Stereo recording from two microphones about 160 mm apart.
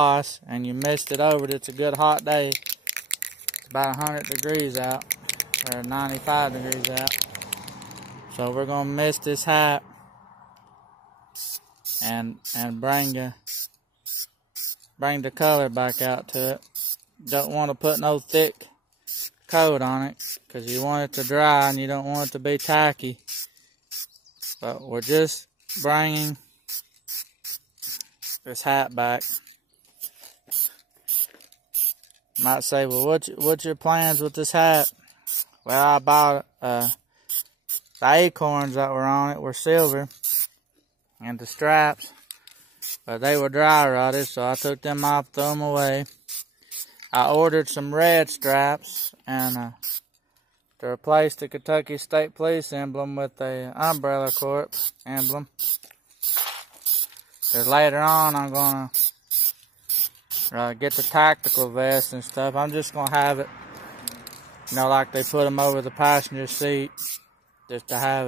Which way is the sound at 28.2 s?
20° right (ahead or behind).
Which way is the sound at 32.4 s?
30° right (ahead or behind).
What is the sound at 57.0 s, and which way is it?
Mechanisms, 30° right (ahead or behind).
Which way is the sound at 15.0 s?
30° right (ahead or behind).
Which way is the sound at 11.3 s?
30° right (ahead or behind).